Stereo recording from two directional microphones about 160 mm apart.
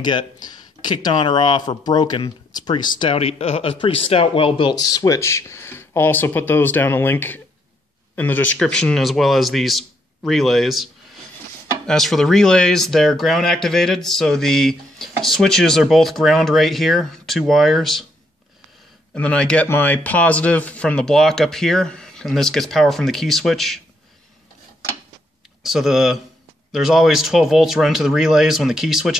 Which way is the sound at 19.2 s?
5° left (ahead or behind).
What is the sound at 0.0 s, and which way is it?
Speech, 25° left (ahead or behind).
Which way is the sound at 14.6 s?
Centre (ahead or behind).